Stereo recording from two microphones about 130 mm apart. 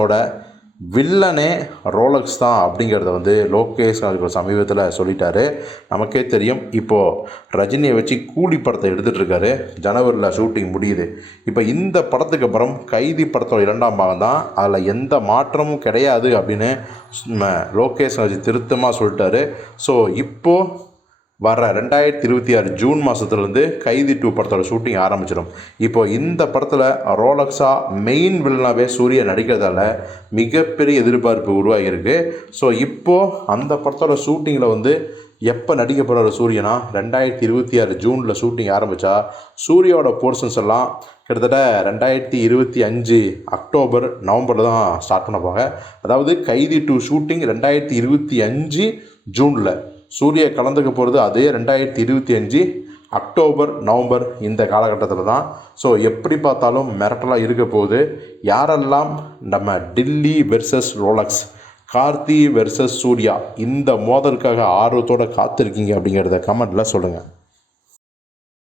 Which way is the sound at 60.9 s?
50° left (ahead or behind).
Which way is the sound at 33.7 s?
35° left (ahead or behind).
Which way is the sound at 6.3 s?
55° left (ahead or behind).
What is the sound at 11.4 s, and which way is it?
Speech, 55° left (ahead or behind).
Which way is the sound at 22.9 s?
70° left (ahead or behind).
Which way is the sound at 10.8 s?
35° left (ahead or behind).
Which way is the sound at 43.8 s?
55° left (ahead or behind).